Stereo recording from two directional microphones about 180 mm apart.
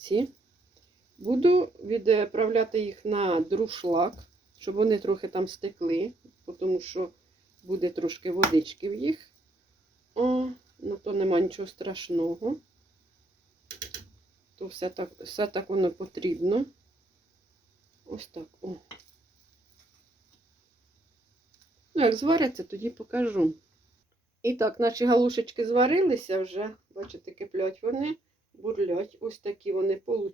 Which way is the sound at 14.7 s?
30° right (ahead or behind).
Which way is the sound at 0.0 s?
25° right (ahead or behind).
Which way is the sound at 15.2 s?
25° right (ahead or behind).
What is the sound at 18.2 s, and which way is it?
Speech, 35° right (ahead or behind).